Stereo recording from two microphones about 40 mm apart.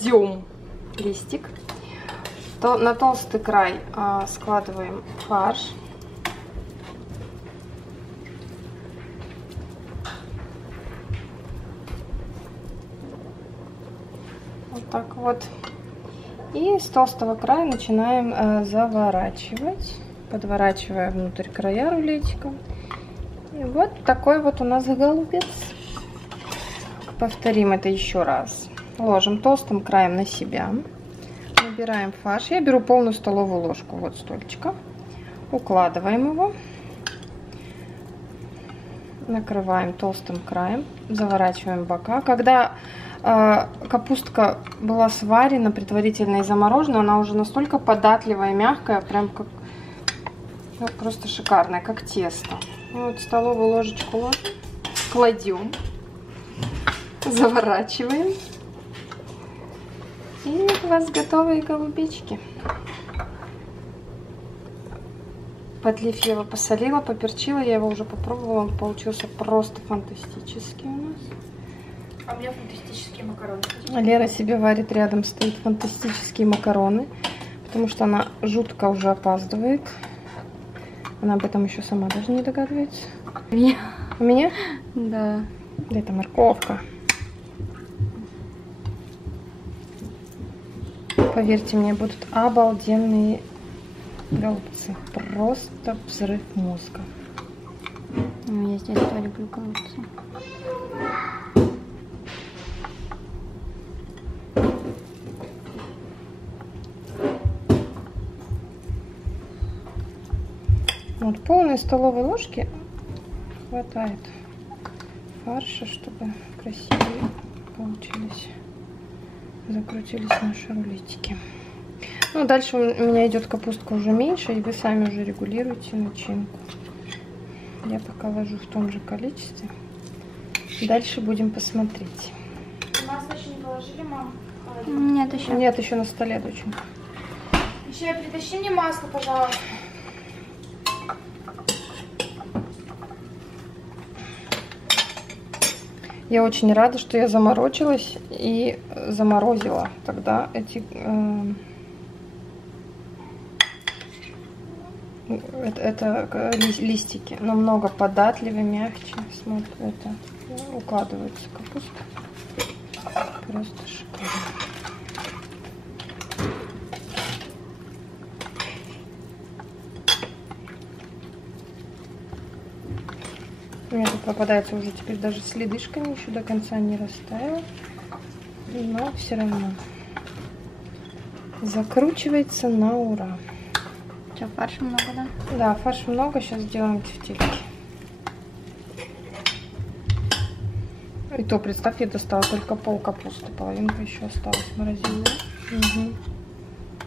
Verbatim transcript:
изюм, листик. То на толстый край а, складываем фарш. Вот так вот. И с толстого края начинаем а, заворачивать, подворачивая внутрь края рулетиком. И вот такой вот у нас голубец. Повторим это еще раз. Ложим толстым краем на себя. Набираем фарш. Я беру полную столовую ложку, вот столько. Укладываем его. Накрываем толстым краем. Заворачиваем бока. Когда э, капустка была сварена предварительно и заморожена, она уже настолько податливая и мягкая, прям как ну, просто шикарная, как тесто. Вот столовую ложечку кладем. Заворачиваем. И у вас готовые голубички. Подлив я его посолила, поперчила, я его уже попробовала, он получился просто фантастический у нас. А у меня фантастические макароны. Лера себе варит, рядом стоит фантастические макароны, потому что она жутко уже опаздывает. Она об этом еще сама даже не догадывается. У меня? У меня? Да. Это морковка. Поверьте мне, будут обалденные голубцы. Просто взрыв мозга. Я здесь тоже люблю голубцы. Вот полной столовой ложки хватает фарша, чтобы красивее получились. Закрутились наши рулетики. Ну, дальше у меня идет капустка уже меньше, и вы сами уже регулируете начинку. Я пока ложу в том же количестве. Дальше будем посмотреть. Масло еще не положили, мам? Нет, еще. Нет, еще на столе, доченька. Еще притащи мне масло, пожалуйста. Я очень рада, что я заморочилась и заморозила тогда эти э, это, это листики. Намного податливее, мягче. Смотри, это укладывается капуста. Просто шикарно. У меня тут попадается уже теперь даже с ледышками, еще до конца не растаяла, но все равно закручивается на ура. Что, фарша много, да? Да, фарша много, сейчас сделаем тефтельки. И то, представь, я достала только пол капусты, половинка еще осталась в морозилке. Угу.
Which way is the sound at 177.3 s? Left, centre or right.
Centre.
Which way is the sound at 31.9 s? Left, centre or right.
Left.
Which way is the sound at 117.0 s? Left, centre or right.
Centre.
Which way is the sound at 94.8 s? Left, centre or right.
Left.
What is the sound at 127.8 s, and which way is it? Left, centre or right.
Speech, centre.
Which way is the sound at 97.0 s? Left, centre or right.
Centre.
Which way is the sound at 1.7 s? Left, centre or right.
Centre.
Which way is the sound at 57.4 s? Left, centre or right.
Centre.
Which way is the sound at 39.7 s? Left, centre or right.
Left.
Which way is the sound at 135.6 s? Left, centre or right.
Left.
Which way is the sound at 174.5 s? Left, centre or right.
Left.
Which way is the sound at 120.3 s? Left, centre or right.
Centre.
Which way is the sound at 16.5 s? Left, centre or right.
Centre.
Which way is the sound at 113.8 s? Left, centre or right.
Centre.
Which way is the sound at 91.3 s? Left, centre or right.
Left.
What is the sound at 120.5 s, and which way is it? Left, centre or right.
Speech, left.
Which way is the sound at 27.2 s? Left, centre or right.
Centre.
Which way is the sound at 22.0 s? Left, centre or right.
Left.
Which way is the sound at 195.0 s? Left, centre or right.
Centre.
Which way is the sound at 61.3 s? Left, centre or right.
Centre.